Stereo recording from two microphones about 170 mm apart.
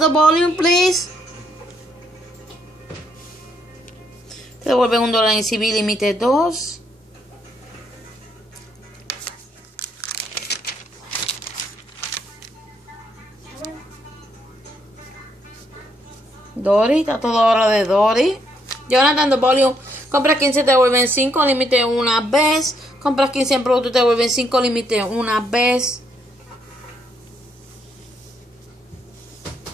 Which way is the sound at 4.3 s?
Centre (ahead or behind).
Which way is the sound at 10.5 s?
75° left (ahead or behind).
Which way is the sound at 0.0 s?
5° left (ahead or behind).